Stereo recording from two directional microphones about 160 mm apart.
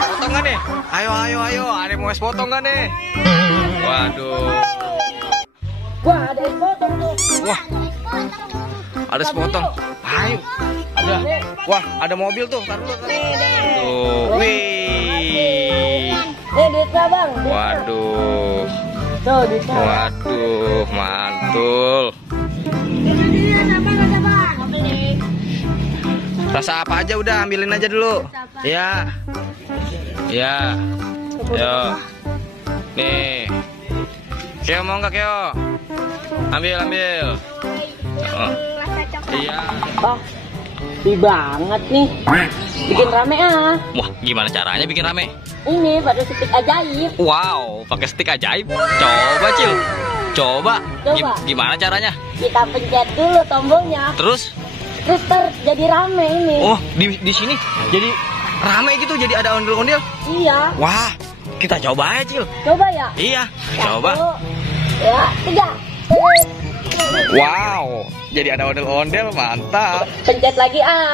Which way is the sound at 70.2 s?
25° right (ahead or behind).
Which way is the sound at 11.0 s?
30° right (ahead or behind).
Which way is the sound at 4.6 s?
20° right (ahead or behind).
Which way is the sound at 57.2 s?
35° right (ahead or behind).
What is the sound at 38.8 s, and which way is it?
Music, 15° left (ahead or behind).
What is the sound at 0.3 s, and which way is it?
Music, 5° right (ahead or behind).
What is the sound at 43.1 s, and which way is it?
A woman's voice, 30° right (ahead or behind).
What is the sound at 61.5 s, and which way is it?
Speech, 10° left (ahead or behind).